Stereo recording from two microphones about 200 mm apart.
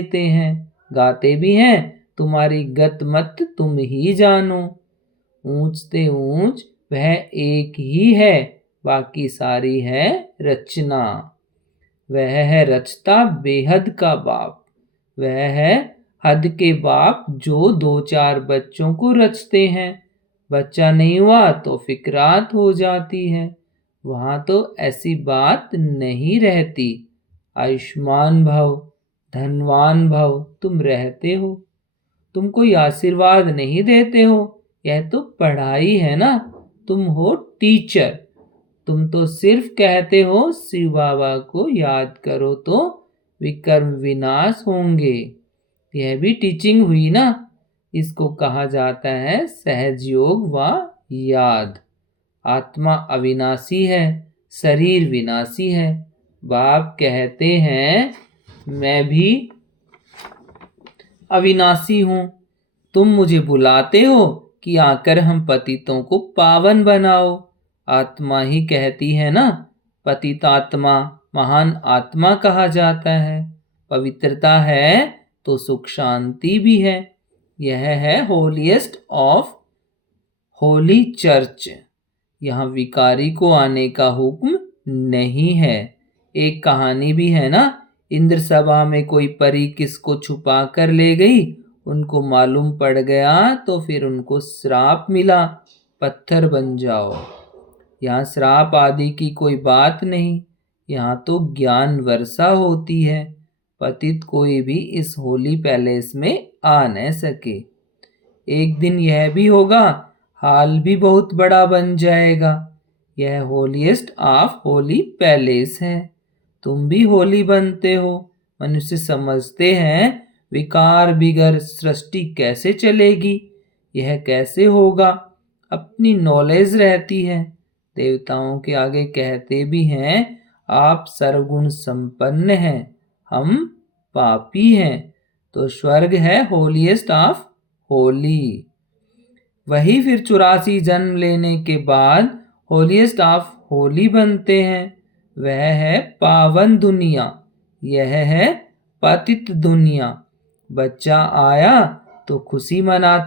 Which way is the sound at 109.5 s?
60° left (ahead or behind).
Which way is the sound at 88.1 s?
55° left (ahead or behind).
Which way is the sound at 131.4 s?
55° left (ahead or behind).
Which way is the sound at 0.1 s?
50° left (ahead or behind).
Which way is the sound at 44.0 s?
50° left (ahead or behind).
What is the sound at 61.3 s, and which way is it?
Speech, 45° left (ahead or behind).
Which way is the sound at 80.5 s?
55° left (ahead or behind).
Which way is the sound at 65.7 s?
55° left (ahead or behind).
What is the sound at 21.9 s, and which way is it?
Speech, 50° left (ahead or behind).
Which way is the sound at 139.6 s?
60° left (ahead or behind).